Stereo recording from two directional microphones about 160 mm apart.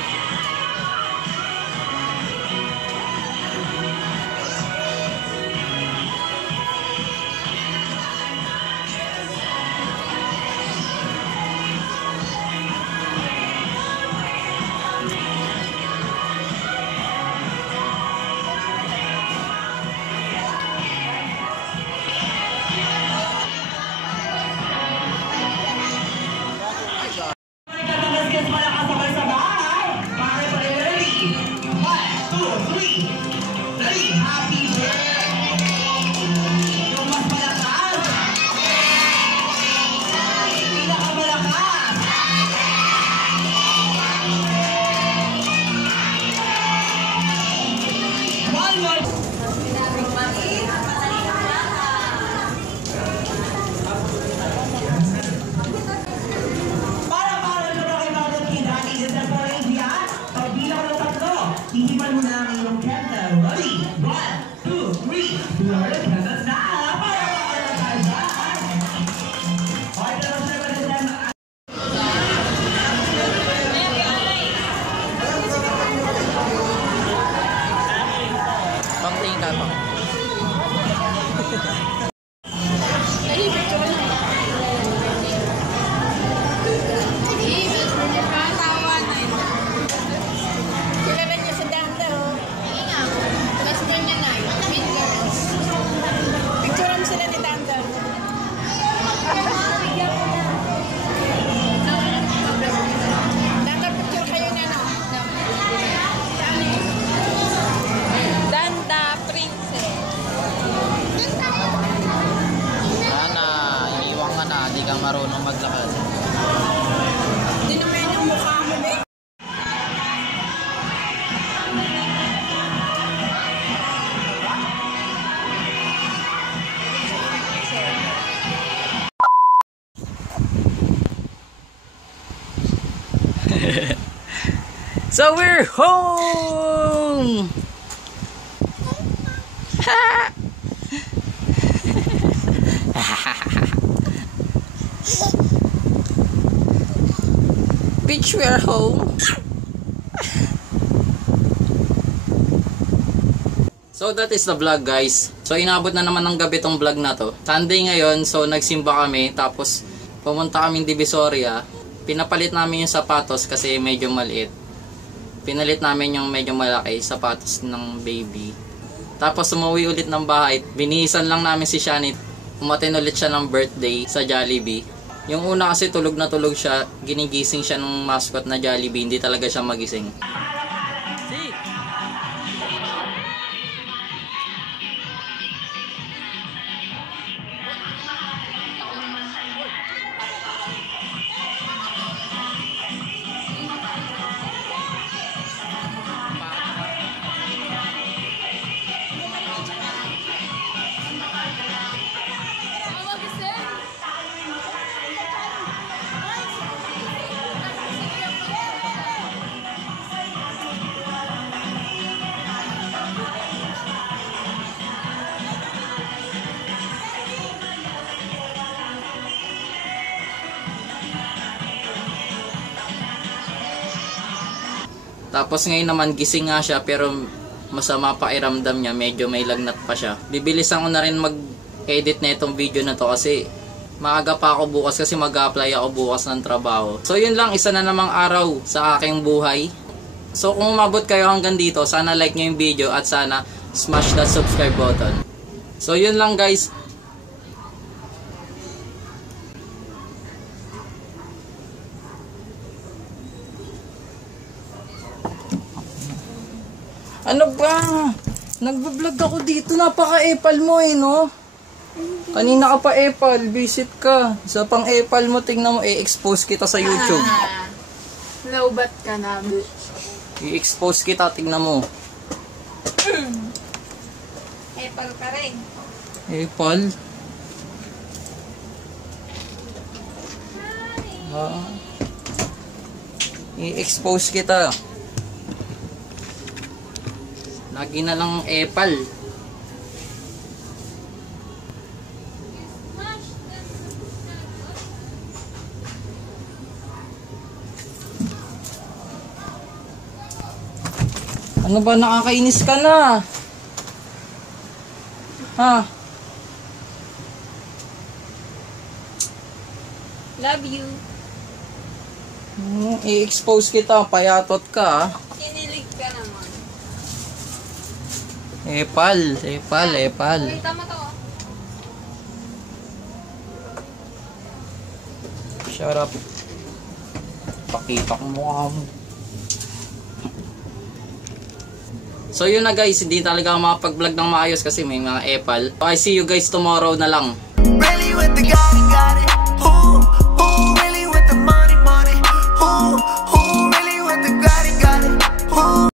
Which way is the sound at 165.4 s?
Centre (ahead or behind).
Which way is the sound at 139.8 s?
Centre (ahead or behind).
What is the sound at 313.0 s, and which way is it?
Speech, 35° right (ahead or behind).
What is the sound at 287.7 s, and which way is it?
Speech, 5° right (ahead or behind).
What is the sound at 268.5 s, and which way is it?
Speech, 15° left (ahead or behind).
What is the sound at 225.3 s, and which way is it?
Speech, centre (ahead or behind).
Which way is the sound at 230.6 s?
Centre (ahead or behind).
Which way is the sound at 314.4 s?
5° right (ahead or behind).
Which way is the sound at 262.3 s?
25° right (ahead or behind).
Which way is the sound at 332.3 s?
Centre (ahead or behind).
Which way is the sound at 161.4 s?
Centre (ahead or behind).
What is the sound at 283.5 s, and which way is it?
Speech, centre (ahead or behind).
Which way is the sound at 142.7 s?
10° right (ahead or behind).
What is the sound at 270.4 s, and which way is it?
Speech, 10° right (ahead or behind).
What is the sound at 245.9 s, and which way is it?
Speech, centre (ahead or behind).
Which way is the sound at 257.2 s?
Centre (ahead or behind).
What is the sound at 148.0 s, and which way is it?
Speech, 15° right (ahead or behind).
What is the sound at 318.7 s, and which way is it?
Speech, 10° left (ahead or behind).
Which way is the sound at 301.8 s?
10° left (ahead or behind).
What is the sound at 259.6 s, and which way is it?
Speech, 20° right (ahead or behind).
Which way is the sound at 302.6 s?
10° right (ahead or behind).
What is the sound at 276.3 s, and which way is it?
Speech, centre (ahead or behind).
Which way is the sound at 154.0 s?
5° right (ahead or behind).